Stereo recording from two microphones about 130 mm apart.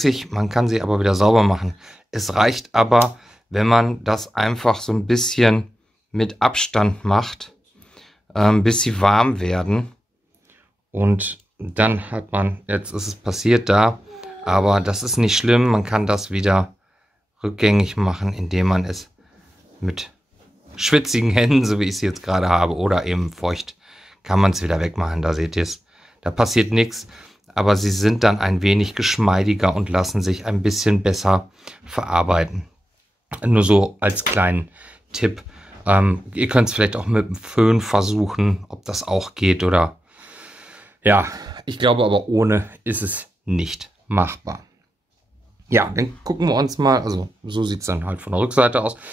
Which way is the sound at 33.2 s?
10° right (ahead or behind).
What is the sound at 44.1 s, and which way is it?
Speech, 20° right (ahead or behind).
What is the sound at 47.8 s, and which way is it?
Speech, 15° right (ahead or behind).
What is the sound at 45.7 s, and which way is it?
Speech, 20° right (ahead or behind).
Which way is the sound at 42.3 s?
20° right (ahead or behind).